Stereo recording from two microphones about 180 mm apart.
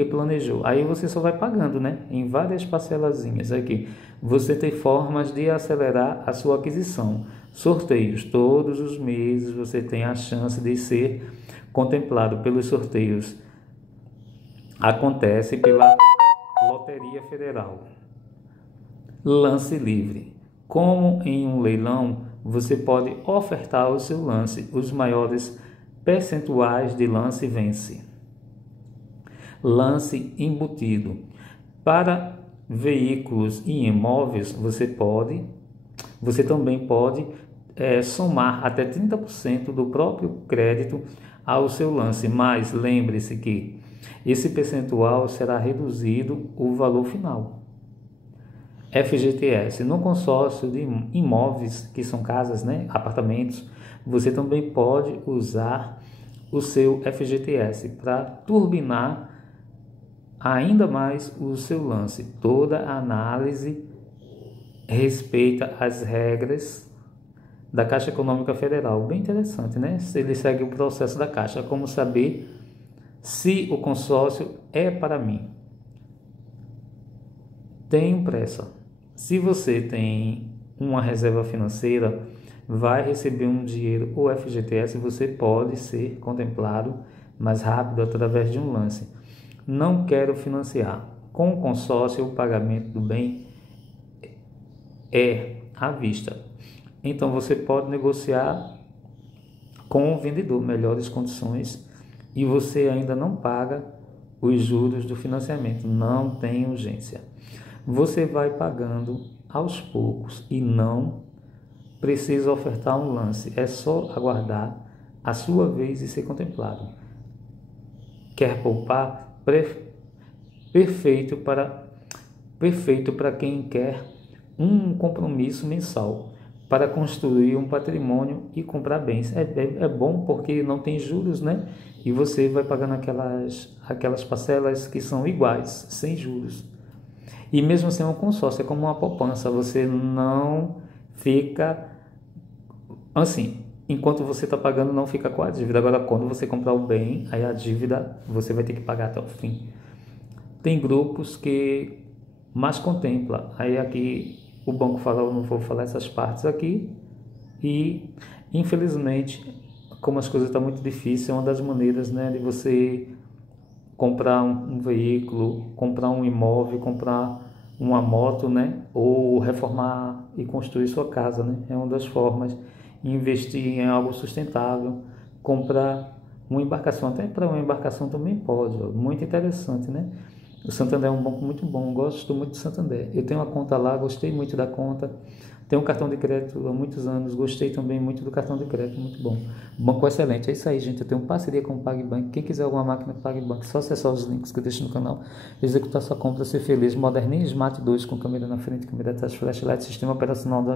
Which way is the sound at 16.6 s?
40° left (ahead or behind).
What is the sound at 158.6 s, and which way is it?
Speech, 5° left (ahead or behind).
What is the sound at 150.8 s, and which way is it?
Speech, 5° left (ahead or behind).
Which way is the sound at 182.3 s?
10° left (ahead or behind).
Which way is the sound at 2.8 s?
5° left (ahead or behind).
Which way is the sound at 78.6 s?
20° left (ahead or behind).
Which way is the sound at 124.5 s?
Centre (ahead or behind).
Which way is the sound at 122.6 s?
Centre (ahead or behind).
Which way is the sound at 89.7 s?
5° left (ahead or behind).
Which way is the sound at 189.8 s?
10° left (ahead or behind).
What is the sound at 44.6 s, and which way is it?
Speech, 5° left (ahead or behind).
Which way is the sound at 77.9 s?
Centre (ahead or behind).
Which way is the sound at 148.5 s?
5° left (ahead or behind).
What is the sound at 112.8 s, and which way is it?
Speech, 5° left (ahead or behind).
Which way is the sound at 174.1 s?
10° left (ahead or behind).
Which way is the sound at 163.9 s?
5° left (ahead or behind).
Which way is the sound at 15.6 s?
40° left (ahead or behind).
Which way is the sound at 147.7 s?
50° left (ahead or behind).